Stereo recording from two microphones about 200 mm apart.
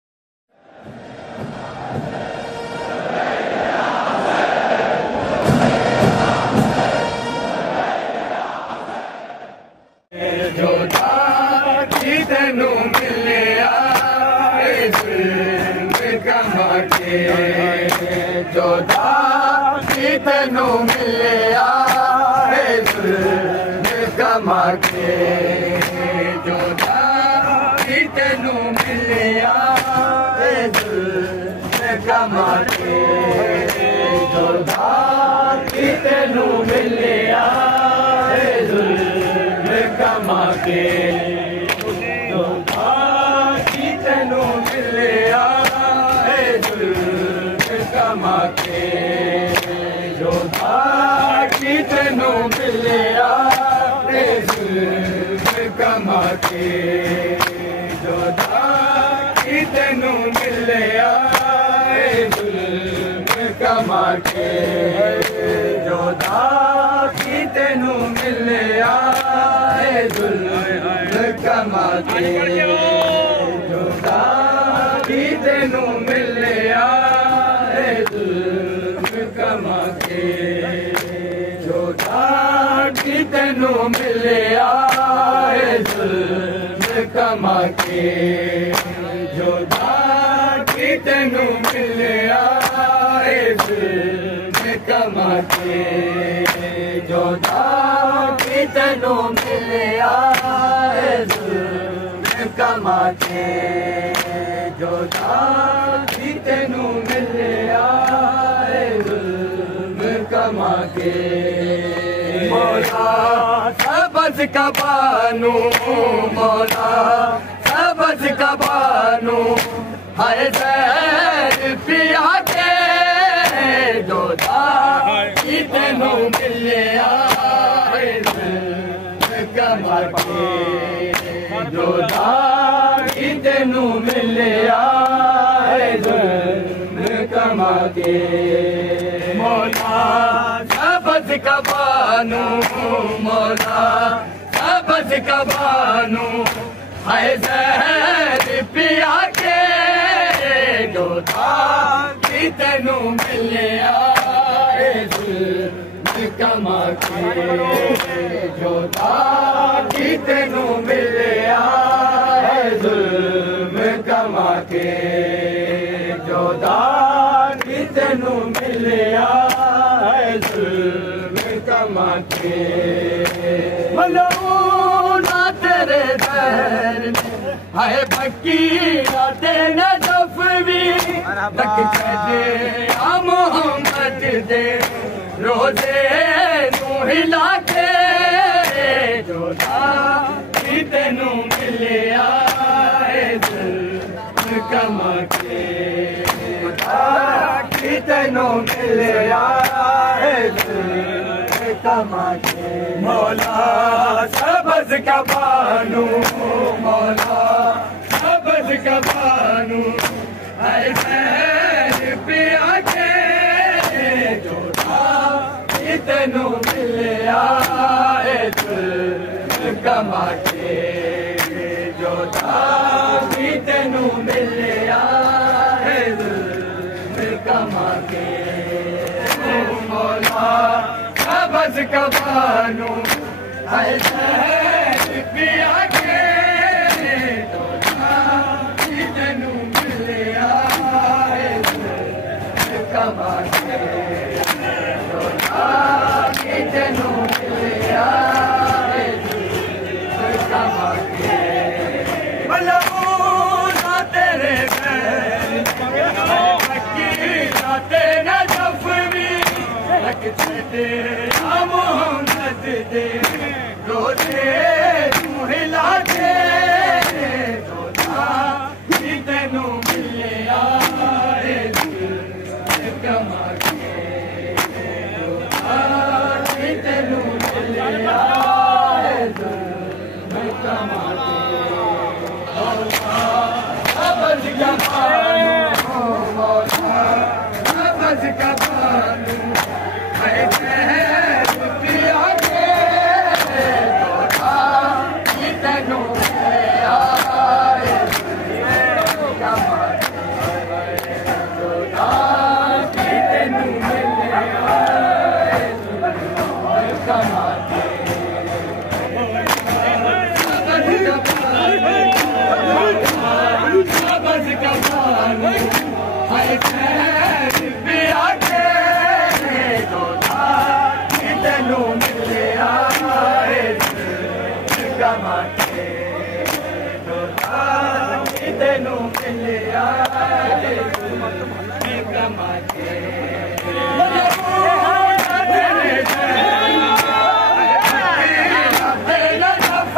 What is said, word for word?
मलूना तेरे दर हाय बकीया तेने दफवी तक दे आ मोहम्मद दे रोजे नू हिला के जोदा की तेनू मिलिया कमा के की तेनू मिलिया कमा के मौला सबज का बानू मौला सबज का बानू ऐसे पिया के जोड़ा तेनू मिलिया कमा के जोड़ा तेनू मिलिया कमा के मौला सबज का बानू ऐसे पिया के तेनू मिलिया कमा के तेनू मिलिया कमा के मलूना तेरे तेरा जफवी रख दे मोहम्मद दे रोजे तू हिला के तेनू मिलिया कमा के तेनू मिलिया कमा के सबज का बानू सबज का बानू पिया के तेनू मिलिया कमा के तेनू मिलिया कमा के सबज का बानू पिया के तेनू मिलिया कमा के तेनू मिलिया कमा के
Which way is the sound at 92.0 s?
55° left (ahead or behind).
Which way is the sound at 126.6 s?
40° left (ahead or behind).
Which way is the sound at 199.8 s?
10° left (ahead or behind).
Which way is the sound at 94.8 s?
55° left (ahead or behind).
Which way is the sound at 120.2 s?
Centre (ahead or behind).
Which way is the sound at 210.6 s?
50° right (ahead or behind).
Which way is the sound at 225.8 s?
55° right (ahead or behind).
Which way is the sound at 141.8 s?
Centre (ahead or behind).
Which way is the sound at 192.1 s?
45° left (ahead or behind).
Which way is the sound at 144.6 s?
Centre (ahead or behind).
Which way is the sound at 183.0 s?
5° left (ahead or behind).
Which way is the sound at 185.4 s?
5° left (ahead or behind).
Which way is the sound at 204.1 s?
5° left (ahead or behind).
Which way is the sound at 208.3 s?
35° right (ahead or behind).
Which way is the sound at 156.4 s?
35° left (ahead or behind).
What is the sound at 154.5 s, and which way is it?
A capella, 35° left (ahead or behind).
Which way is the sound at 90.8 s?
55° left (ahead or behind).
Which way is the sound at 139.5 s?
10° left (ahead or behind).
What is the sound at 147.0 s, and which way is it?
Chant, centre (ahead or behind).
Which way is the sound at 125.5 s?
30° left (ahead or behind).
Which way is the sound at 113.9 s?
Centre (ahead or behind).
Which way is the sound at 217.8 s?
5° left (ahead or behind).